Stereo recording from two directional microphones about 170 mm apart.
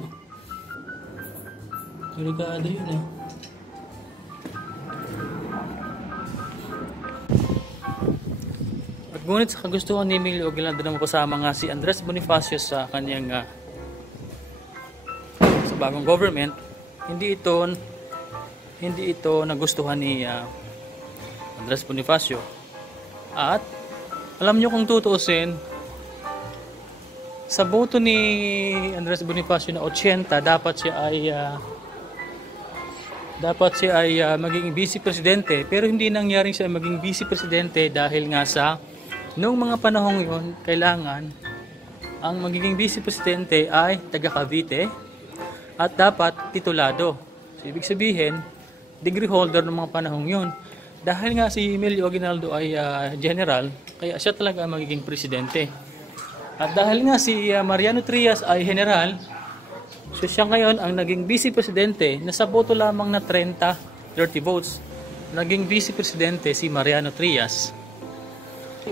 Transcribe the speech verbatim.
Delikado yun eh. At ngunit sa kagustuhan ni Emilio Aguinaldo na mapasama nga si Andres Bonifacio sa kanyang uh, sa bagong government, hindi ito hindi ito nagustuhan ni uh, Andres Bonifacio. At alam nyo kung tutuusin, sa boto ni Andres Bonifacio na eighty, dapat siya ay uh, dapat siya ay uh, maging vice presidente, pero hindi nangyaring siya maging vice presidente dahil nga sa noong mga panahong yon kailangan ang magiging vice presidente ay taga Cavite at dapat titulado. So, ibig sabihin, degree holder ng mga panahong yon. Dahil nga si Emilio Aguinaldo ay uh, general, kaya siya talaga ang magiging presidente. At dahil nga si uh, Mariano Trias ay general, so siya ngayon ang naging vice presidente na sa boto lamang na thirty votes. Naging vice presidente si Mariano Trias.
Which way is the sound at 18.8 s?
20° left (ahead or behind).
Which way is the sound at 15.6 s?
10° left (ahead or behind).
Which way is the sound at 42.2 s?
25° left (ahead or behind).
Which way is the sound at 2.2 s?
35° left (ahead or behind).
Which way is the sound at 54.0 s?
5° right (ahead or behind).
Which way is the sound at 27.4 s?
15° left (ahead or behind).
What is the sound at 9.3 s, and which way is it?
Speech, 15° left (ahead or behind).